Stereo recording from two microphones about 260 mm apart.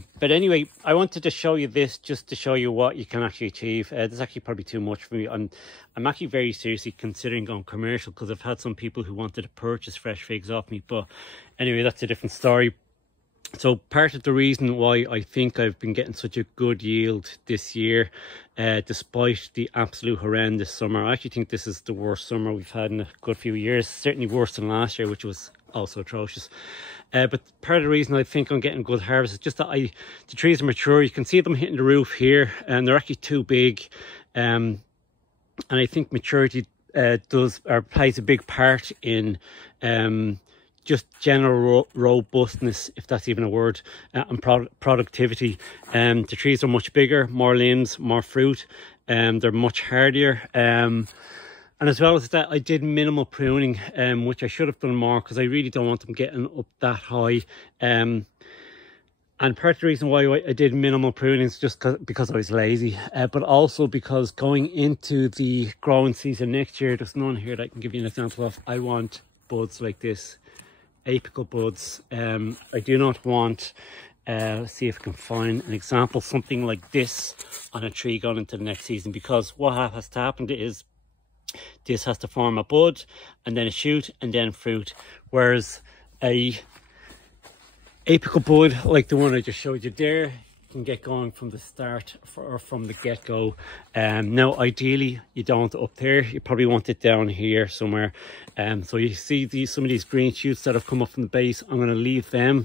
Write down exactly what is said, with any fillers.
But anyway, I wanted to show you this just to show you what you can actually achieve. Uh, this is actually probably too much for me. I'm, I'm actually very seriously considering going commercial because I've had some people who wanted to purchase fresh figs off me. But anyway, that's a different story. So part of the reason why I think I've been getting such a good yield this year, uh, despite the absolute horrendous summer, I actually think this is the worst summer we've had in a good few years. Certainly worse than last year, which was also atrocious. Uh, but part of the reason I think I'm getting good harvest is just that I the trees are mature. You can see them hitting the roof here, and they're actually too big. Um, and I think maturity uh, does or plays a big part in um, just general ro robustness, if that's even a word, uh, and pro productivity. Um, the trees are much bigger, more limbs, more fruit, and um, they're much hardier. Um, And as well as that, I did minimal pruning, um, which I should have done more because I really don't want them getting up that high. Um, and part of the reason why I did minimal pruning is just because I was lazy, uh, but also because going into the growing season next year, there's none here that I can give you an example of. I want buds like this, apical buds. Um, I do not want, uh, let's see if I can find an example, something like this on a tree going into the next season, because what has to happen is this has to form a bud and then a shoot and then fruit, whereas a apical bud like the one I just showed you there can get going from the start for, or from the get-go. Um, now ideally you don't want it up there, you probably want it down here somewhere. Um, so you see these some of these green shoots that have come up from the base. I'm going to leave them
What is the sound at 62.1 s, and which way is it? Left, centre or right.
Speech, centre.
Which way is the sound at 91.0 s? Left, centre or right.
Left.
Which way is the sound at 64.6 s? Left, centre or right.
Centre.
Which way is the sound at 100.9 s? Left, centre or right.
Left.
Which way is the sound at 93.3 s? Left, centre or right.
Left.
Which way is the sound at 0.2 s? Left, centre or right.
Centre.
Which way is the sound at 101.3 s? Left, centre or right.
Left.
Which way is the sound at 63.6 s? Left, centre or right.
Centre.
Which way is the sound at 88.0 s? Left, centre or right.
Centre.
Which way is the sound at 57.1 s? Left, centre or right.
Left.